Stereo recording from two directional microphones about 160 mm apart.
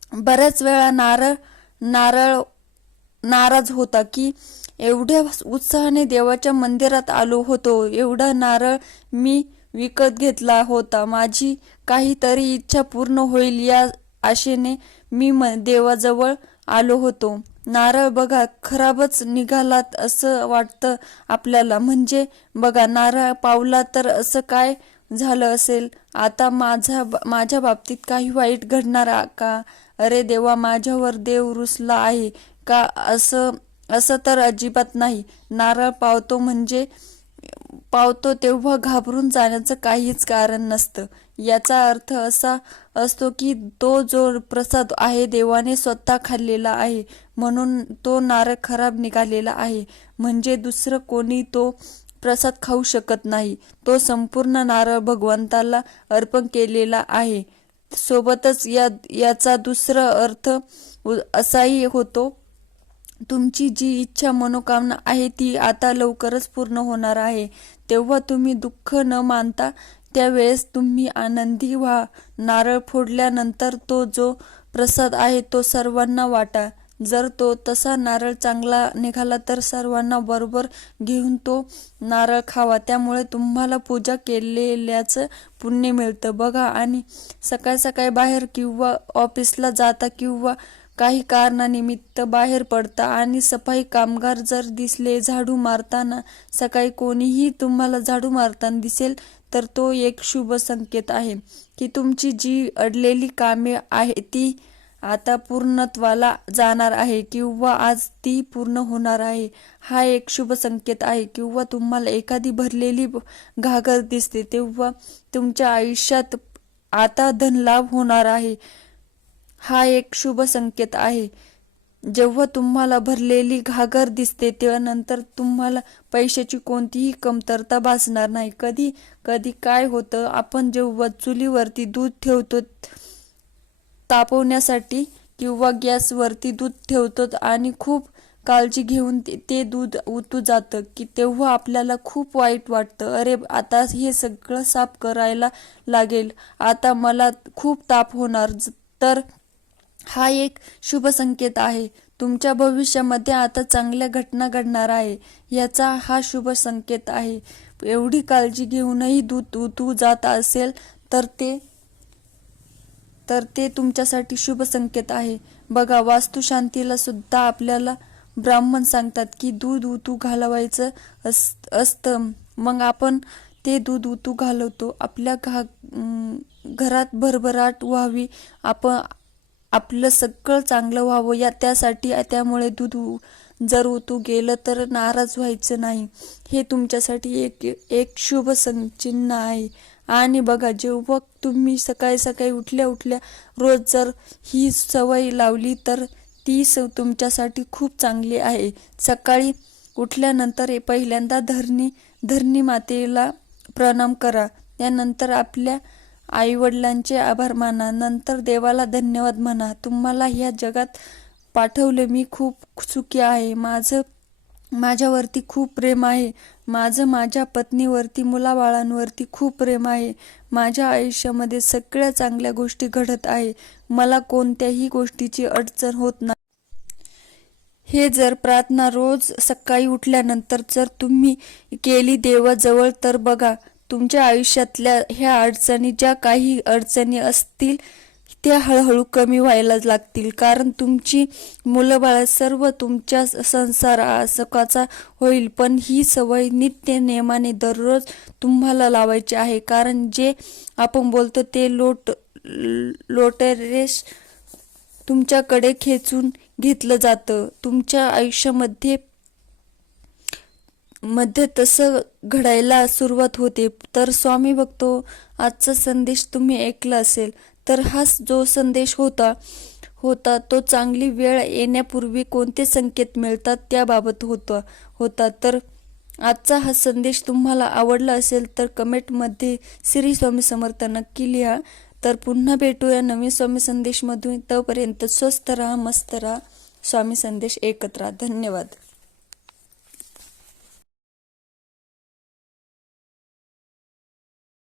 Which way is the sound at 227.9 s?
50° left (ahead or behind).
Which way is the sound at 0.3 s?
35° left (ahead or behind).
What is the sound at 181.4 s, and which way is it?
A woman's voice, 40° left (ahead or behind).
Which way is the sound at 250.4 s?
35° left (ahead or behind).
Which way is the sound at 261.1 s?
50° left (ahead or behind).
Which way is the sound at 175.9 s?
25° left (ahead or behind).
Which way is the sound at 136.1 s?
30° left (ahead or behind).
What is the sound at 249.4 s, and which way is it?
A woman's voice, 50° left (ahead or behind).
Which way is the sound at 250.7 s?
45° left (ahead or behind).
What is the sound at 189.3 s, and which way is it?
A woman's voice, 40° left (ahead or behind).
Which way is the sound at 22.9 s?
40° left (ahead or behind).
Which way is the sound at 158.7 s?
30° left (ahead or behind).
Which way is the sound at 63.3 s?
35° left (ahead or behind).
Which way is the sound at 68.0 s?
40° left (ahead or behind).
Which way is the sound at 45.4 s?
35° left (ahead or behind).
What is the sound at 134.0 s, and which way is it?
A woman's voice, 45° left (ahead or behind).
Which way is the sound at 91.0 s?
40° left (ahead or behind).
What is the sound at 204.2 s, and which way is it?
A woman's voice, 45° left (ahead or behind).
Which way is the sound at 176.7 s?
40° left (ahead or behind).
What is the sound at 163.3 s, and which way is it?
A woman's voice, 40° left (ahead or behind).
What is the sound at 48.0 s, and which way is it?
Speech, 35° left (ahead or behind).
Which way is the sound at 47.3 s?
30° left (ahead or behind).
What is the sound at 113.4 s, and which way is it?
A woman's voice, 45° left (ahead or behind).